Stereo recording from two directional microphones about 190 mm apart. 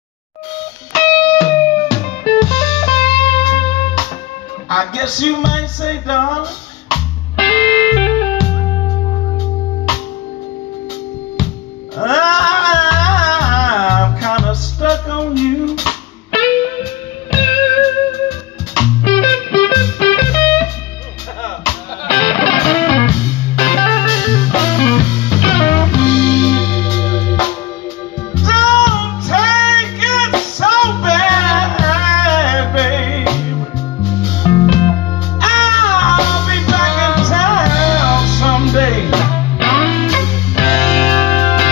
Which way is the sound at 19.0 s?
25° left (ahead or behind).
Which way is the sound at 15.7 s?
20° left (ahead or behind).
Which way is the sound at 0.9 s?
25° left (ahead or behind).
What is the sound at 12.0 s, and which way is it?
Music, 40° left (ahead or behind).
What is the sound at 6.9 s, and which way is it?
Music, 25° left (ahead or behind).